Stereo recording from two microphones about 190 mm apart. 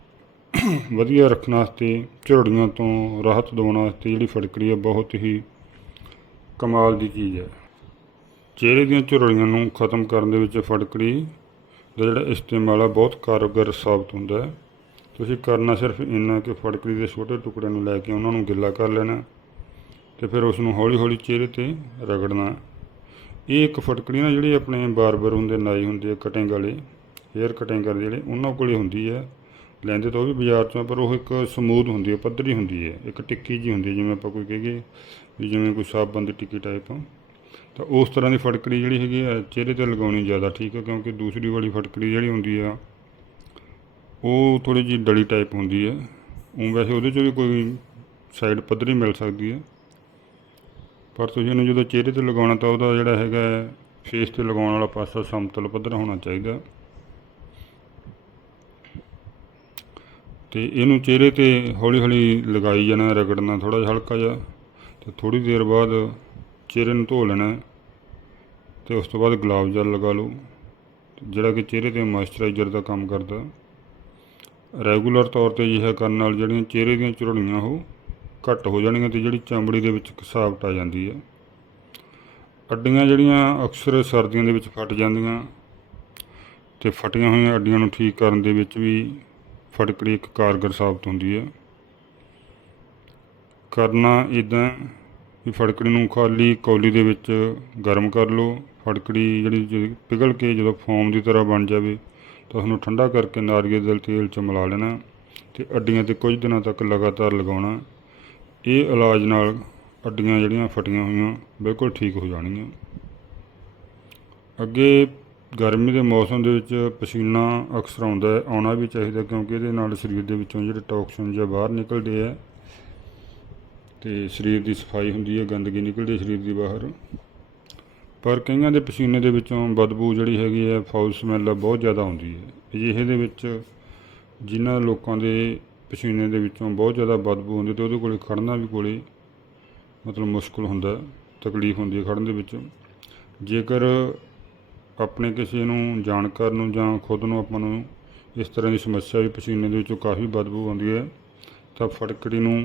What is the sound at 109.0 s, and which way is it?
Speech, 35° right (ahead or behind).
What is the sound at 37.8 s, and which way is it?
Speech, 45° right (ahead or behind).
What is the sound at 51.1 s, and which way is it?
Speech, 45° right (ahead or behind).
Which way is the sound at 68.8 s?
40° right (ahead or behind).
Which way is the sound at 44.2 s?
45° right (ahead or behind).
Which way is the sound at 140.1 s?
25° right (ahead or behind).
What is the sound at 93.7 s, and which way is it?
Speech, 50° right (ahead or behind).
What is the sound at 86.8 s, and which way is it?
Speech, 55° right (ahead or behind).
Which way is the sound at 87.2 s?
50° right (ahead or behind).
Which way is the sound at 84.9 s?
25° right (ahead or behind).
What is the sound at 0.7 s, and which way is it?
Speech, 40° right (ahead or behind).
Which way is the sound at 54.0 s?
30° right (ahead or behind).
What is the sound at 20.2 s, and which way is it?
Speech, 40° right (ahead or behind).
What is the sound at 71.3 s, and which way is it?
Speech, 35° right (ahead or behind).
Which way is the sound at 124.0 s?
30° right (ahead or behind).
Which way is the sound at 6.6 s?
15° right (ahead or behind).